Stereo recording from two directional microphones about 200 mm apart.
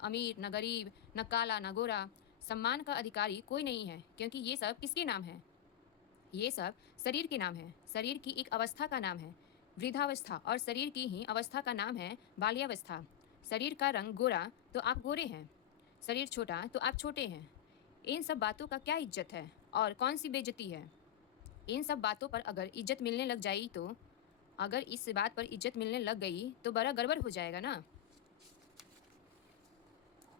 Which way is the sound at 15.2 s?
60° left (ahead or behind).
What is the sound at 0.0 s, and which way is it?
A woman's voice, 55° left (ahead or behind).